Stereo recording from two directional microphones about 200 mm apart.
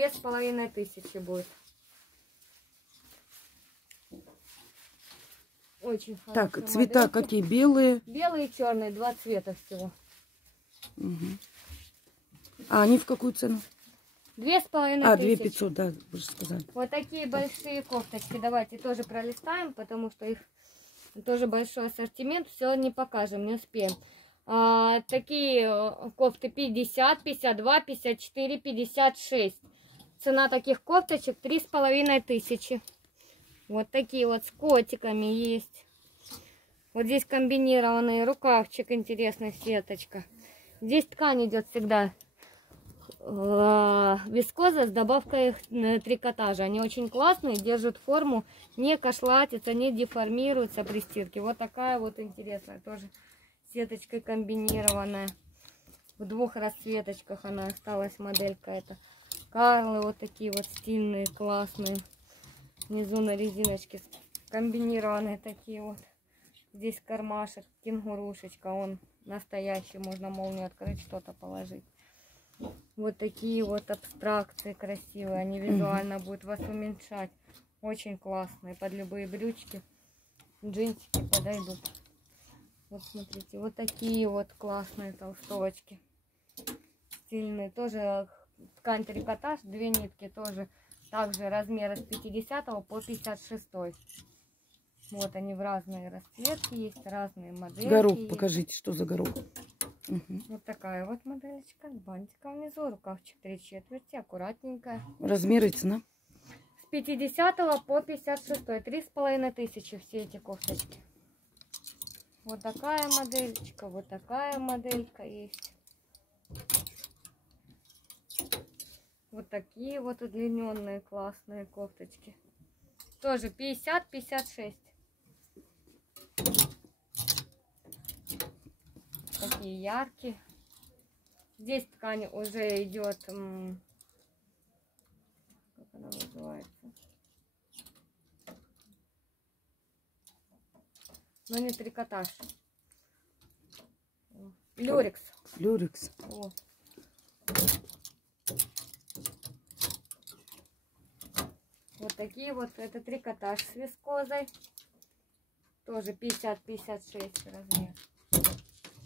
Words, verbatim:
Две с половиной тысячи будет. Очень хорошо. Так, цвета модельки. Какие? Белые? Белые и черные. Два цвета всего. Угу. А они в какую цену? Две с половиной тысячи. А, две пятьсот, да, вы же сказали. Вот такие большие кофточки. Давайте тоже пролистаем, потому что их тоже большой ассортимент. Все не покажем, не успеем. А, такие кофты пятьдесят, пятьдесят два, пятьдесят четыре, пятьдесят шесть. Цена таких кофточек три с половиной тысячи. Вот такие вот с котиками есть. Вот здесь комбинированный рукавчик, интересная сеточка. Здесь ткань идет всегда э, вискоза с добавкой трикотажа. Они очень классные, держат форму, не кошлатятся, не деформируются при стирке. Вот такая вот интересная тоже сеточкой комбинированная. В двух расцветочках она осталась, моделька эта. Карлы вот такие вот стильные, классные. Внизу на резиночке комбинированные такие вот. Здесь кармашек, кенгурушечка. Он настоящий, можно молнию открыть, что-то положить. Вот такие вот абстракции красивые. Они визуально будут вас уменьшать. Очень классные. Под любые брючки, джинсики подойдут. Вот смотрите, вот такие вот классные толстовочки. Стильные. Тоже ткань трикотаж, две нитки тоже. Также размеры с пятидесятого по пятьдесят шестой. Вот они в разные расцветки есть, разные модели. Горох, есть. Покажите, что за горох. Угу. Вот такая вот модельчика. С бантиком внизу, рукавчик три четверти, аккуратненькая. Размеры и цена? С пятидесятого по пятьдесят шестой. три с половиной тысячи все эти кофточки. Вот такая модельчика, вот такая моделька есть. Вот такие вот удлиненные классные кофточки. Тоже пятьдесят — пятьдесят шесть. Такие яркие. Здесь ткань уже идет, как она называется? Но не трикотаж. Люрекс. Люрекс. Вот. Вот такие вот, это трикотаж с вискозой. Тоже пятьдесят — пятьдесят шесть размер.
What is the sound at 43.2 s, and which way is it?
Speech, 30° right (ahead or behind).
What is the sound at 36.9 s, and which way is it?
Speech, 40° right (ahead or behind).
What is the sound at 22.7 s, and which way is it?
Speech, 25° right (ahead or behind).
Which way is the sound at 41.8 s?
Centre (ahead or behind).